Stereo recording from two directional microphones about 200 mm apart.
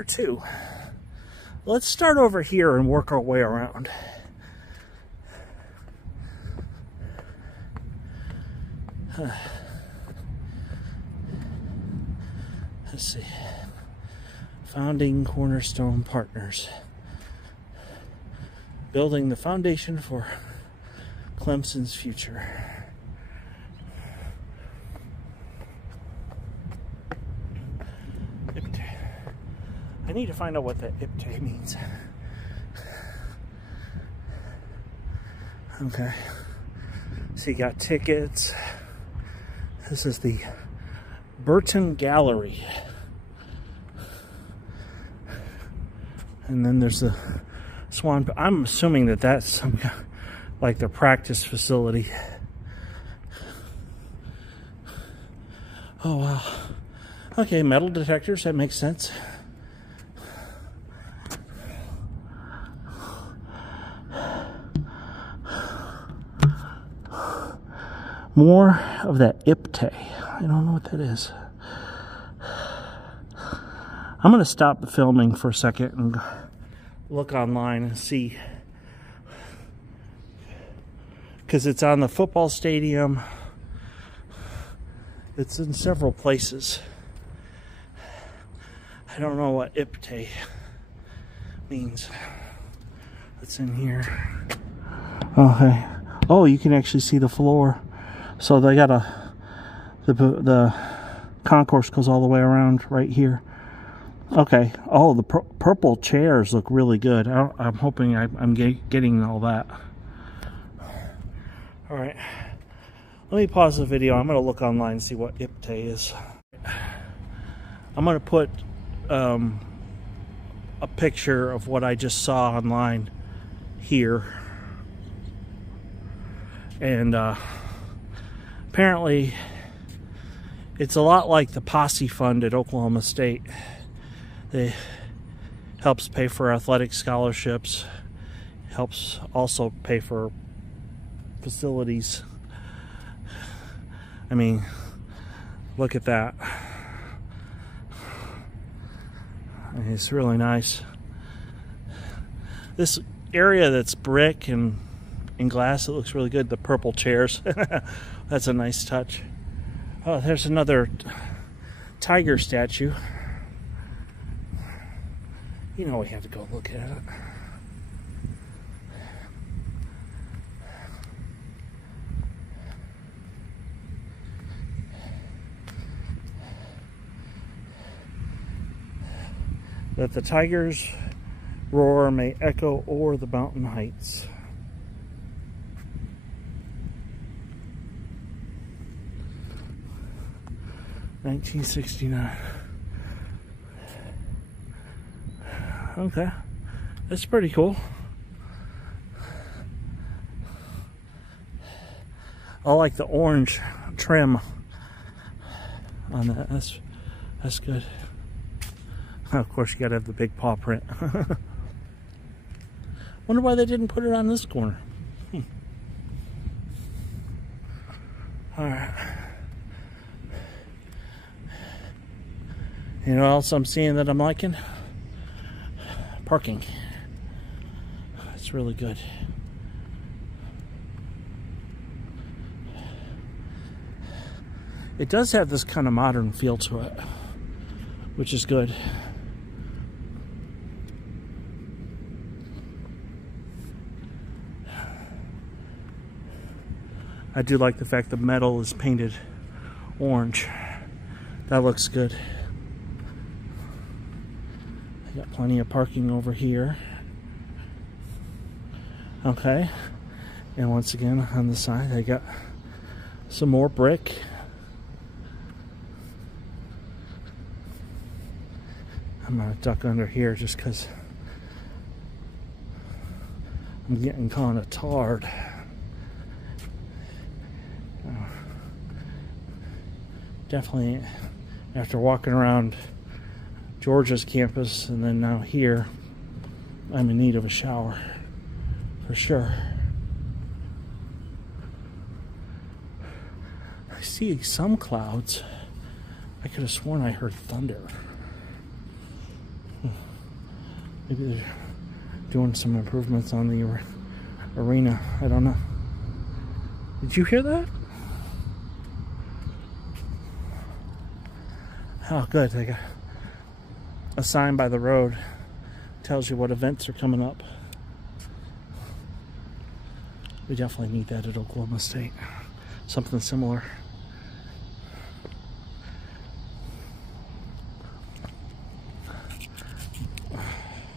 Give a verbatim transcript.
Two. Let's start over here and work our way around. Let's see. Founding Cornerstone Partners. Building the foundation for Clemson's future. I need to find out what that I P T E means. Okay. So you got tickets. This is the Burton Gallery. And then there's the Swan. I'm assuming that that's some like their practice facility. Oh, wow. Okay, metal detectors. That makes sense. More of that I P T E. I don't know what that is. I'm going to stop the filming for a second and look online and see. Because it's on the football stadium. It's in several places. I don't know what I P T E means. It's in here. Okay. Oh, you can actually see the floor. So they got a, the, the concourse goes all the way around right here. Okay. Oh, the pur purple chairs look really good. I, I'm hoping I, I'm get, getting all that. All right. Let me pause the video. I'm going to look online and see what I P T E is. I'm going to put um, a picture of what I just saw online here. And, uh, apparently, it's a lot like the Posse Fund at Oklahoma State. It helps pay for athletic scholarships, helps also pay for facilities. I mean, look at that. I mean, it's really nice. This area that's brick and in glass, it looks really good. The purple chairs. That's a nice touch. Oh, there's another tiger statue. You know we have to go look at it. Let the tiger's roar may echo o'er the mountain heights. nineteen sixty-nine. Okay, that's pretty cool. I like the orange trim on that. That's that's good. Of course, you gotta have the big paw print. Wonder why they didn't put it on this corner. Hmm. All right. You know what else I'm seeing that I'm liking? Parking. It's really good. It does have this kind of modern feel to it, which is good. I do like the fact the metal is painted orange. That looks good. I got plenty of parking over here. Okay. And once again on the side I got some more brick. I'm gonna duck under here just because I'm getting kind of tired. Uh, definitely after walking around Georgia's campus and then now here, I'm in need of a shower for sure. I see some clouds. I could have sworn I heard thunder. Maybe they're doing some improvements on the arena. I don't know. Did you hear that? Oh, good. They got a sign by the road. Tells you what events are coming up. We definitely need that at Oklahoma State. Something similar.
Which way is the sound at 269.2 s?
20° left (ahead or behind).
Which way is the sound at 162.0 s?
20° left (ahead or behind).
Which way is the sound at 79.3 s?
5° left (ahead or behind).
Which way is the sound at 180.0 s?
15° left (ahead or behind).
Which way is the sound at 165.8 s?
15° left (ahead or behind).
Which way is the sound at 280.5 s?
25° left (ahead or behind).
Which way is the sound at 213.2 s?
20° left (ahead or behind).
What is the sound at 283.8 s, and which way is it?
Speech, 20° left (ahead or behind).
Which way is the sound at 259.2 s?
25° left (ahead or behind).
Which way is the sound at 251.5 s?
15° left (ahead or behind).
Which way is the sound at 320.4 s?
20° left (ahead or behind).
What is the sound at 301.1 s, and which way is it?
Speech, 20° left (ahead or behind).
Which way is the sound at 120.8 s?
Centre (ahead or behind).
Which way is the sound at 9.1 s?
20° left (ahead or behind).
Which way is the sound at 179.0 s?
15° left (ahead or behind).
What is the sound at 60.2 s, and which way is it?
Gasp, 20° left (ahead or behind).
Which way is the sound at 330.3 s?
20° left (ahead or behind).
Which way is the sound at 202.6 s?
15° left (ahead or behind).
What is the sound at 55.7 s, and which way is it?
Gasp, 30° left (ahead or behind).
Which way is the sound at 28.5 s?
5° left (ahead or behind).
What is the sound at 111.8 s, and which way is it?
Speech, 5° left (ahead or behind).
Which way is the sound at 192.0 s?
5° left (ahead or behind).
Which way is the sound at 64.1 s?
50° left (ahead or behind).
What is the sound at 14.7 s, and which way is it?
Speech, 25° left (ahead or behind).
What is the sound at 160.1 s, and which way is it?
Speech, 10° right (ahead or behind).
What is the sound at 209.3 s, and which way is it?
Speech, 15° left (ahead or behind).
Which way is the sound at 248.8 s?
5° left (ahead or behind).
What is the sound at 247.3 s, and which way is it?
Speech, 15° left (ahead or behind).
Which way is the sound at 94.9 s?
20° left (ahead or behind).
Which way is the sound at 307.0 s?
10° left (ahead or behind).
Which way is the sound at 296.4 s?
25° left (ahead or behind).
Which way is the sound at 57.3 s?
25° left (ahead or behind).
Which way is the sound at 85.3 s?
15° left (ahead or behind).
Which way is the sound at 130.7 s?
5° left (ahead or behind).